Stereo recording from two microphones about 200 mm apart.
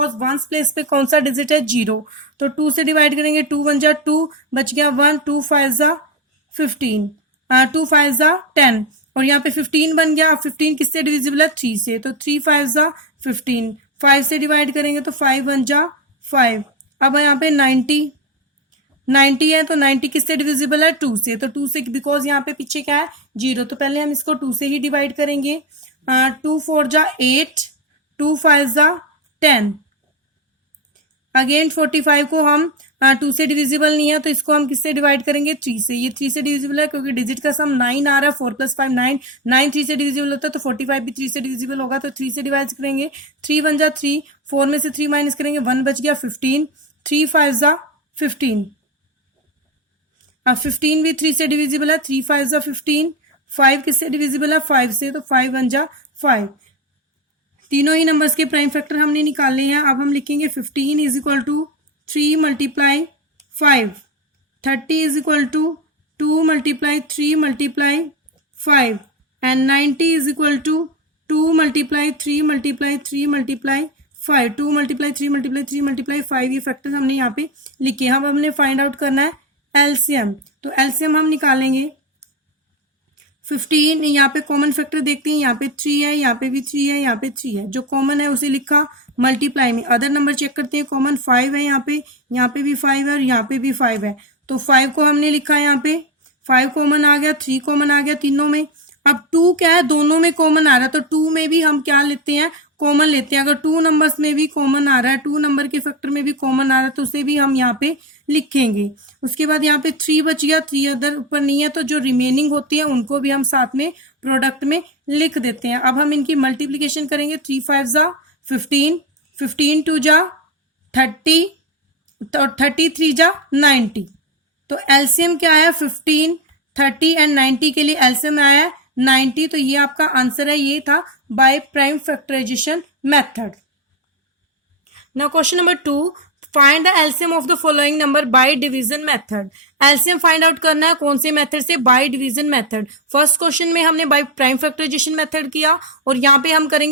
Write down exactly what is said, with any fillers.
Ones place पे कौन सा डिजिट है, जीरो, तो टू से डिवाइड करेंगे, टू वन जा टू, बच गया वन, टू फाइव जा फिफ्टीन, टू फाइव जा टेन, और यहाँ पे फिफ्टीन बन गया। अब फिफ्टीन किससे डिविजिबल है, थ्री से, तो थ्री फाइव जा फिफ्टीन, फाइव से डिवाइड करेंगे तो फाइव वन जा फाइव। अब यहाँ पे नाइन्टी, नाइन्टी है तो नाइन्टी किससे डिविजिबल है, टू से, तो टू से, बिकॉज यहाँ पे पीछे क्या है, जीरो, तो पहले हम इसको टू से ही डिवाइड करेंगे। टू फोर जा एट, टू फाइव जा टेन, अगेन फोर्टी फाइव को हम टू से डिविजिबल नहीं है तो इसको हम किससे डिवाइड करेंगे, थ्री से, ये थ्री से डिविजिबल है क्योंकि डिजिट का सम नाइन आ रहा है, four plus five nine, nine three से डिविजिबल होता है तो फोर्टी फाइव भी थ्री से डिविजिबल होगा, तो थ्री से डिवाइड करेंगे, थ्री वन जा थ्री, फोर में से थ्री माइनस करेंगे, वन बच गया फिफ्टीन, थ्री फाइव जा फिफ्टीन। अब फिफ्टीन भी थ्री से डिविजिबल है, थ्री फाइव जा फिफ्टीन, फाइव किससे डिविजिबल है, फाइव से, तो फाइव वन जा फाइव। तीनों ही नंबर्स के प्राइम फैक्टर हमने निकाले हैं। अब हम लिखेंगे fifteen is equal to three multiply five, thirty is equal to to multiply three multiply five, and ninety is equal to to multiply three multiply three multiply five, to multiply three multiply three multiply five, ये factors हमने यहाँ पे लिखे। हम हमने find out करना है LCM, तो एलसीएम हम निकालेंगे फिफ्टीन, यहाँ पे कॉमन फैक्टर देखते हैं, यहाँ पे थ्री है, यहाँ पे भी थ्री है, यहाँ पे थ्री है, जो कॉमन है उसे लिखा मल्टीप्लाई में, अदर नंबर चेक करते हैं, कॉमन फाइव है, यहाँ पे यहाँ पे भी फाइव है और यहाँ पे भी फाइव है, तो फाइव को हमने लिखा यहाँ पे, फाइव कॉमन आ गया, थ्री कॉमन आ गया तीनों में। अब टू क्या है, दोनों में कॉमन आ रहा है, तो टू में भी हम क्या लेते हैं, कॉमन लेते हैं। अगर टू नंबर्स में भी कॉमन आ रहा है, टू नंबर के फैक्टर में भी कॉमन आ रहा है, तो उसे भी हम यहाँ पे लिखेंगे। उसके बाद यहाँ पे थ्री बच गया, थ्री अदर ऊपर नहीं है, तो जो रिमेनिंग होती है उनको भी हम साथ में प्रोडक्ट में लिख देते हैं। अब हम इनकी मल्टीप्लीकेशन करेंगे, थ्री फाइव जा फिफ्टीन, फिफ्टीन टू जा थर्टी, तो थर्टी थ्री जा नाइन्टी, तो एलसीएम क्या आया, फिफ्टीन, थर्टी एंड नाइन्टी के लिए एलसीएम आया है नाइन्टी, तो ये आपका आंसर है, ये था by prime factorisation method. Now question number two, find the LCM of the following number by division method. LCM find out करना है कौन से मेथड से, by division method. First question में हमने बाय प्राइम फैक्टराइजेशन मेथड किया और यहाँ पे हम करेंगे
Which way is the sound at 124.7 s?
40° right (ahead or behind).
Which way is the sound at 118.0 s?
40° right (ahead or behind).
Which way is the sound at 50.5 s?
45° right (ahead or behind).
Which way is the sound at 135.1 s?
35° right (ahead or behind).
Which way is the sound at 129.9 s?
45° right (ahead or behind).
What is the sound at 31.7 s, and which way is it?
Speech, 40° right (ahead or behind).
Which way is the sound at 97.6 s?
45° right (ahead or behind).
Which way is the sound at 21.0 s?
40° right (ahead or behind).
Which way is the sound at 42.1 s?
40° right (ahead or behind).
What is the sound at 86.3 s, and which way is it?
Speech, 45° right (ahead or behind).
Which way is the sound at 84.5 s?
45° right (ahead or behind).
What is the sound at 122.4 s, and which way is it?
Speech, 40° right (ahead or behind).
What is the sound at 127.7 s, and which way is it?
Speech, 40° right (ahead or behind).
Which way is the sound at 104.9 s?
45° right (ahead or behind).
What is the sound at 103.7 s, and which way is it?
Speech, 40° right (ahead or behind).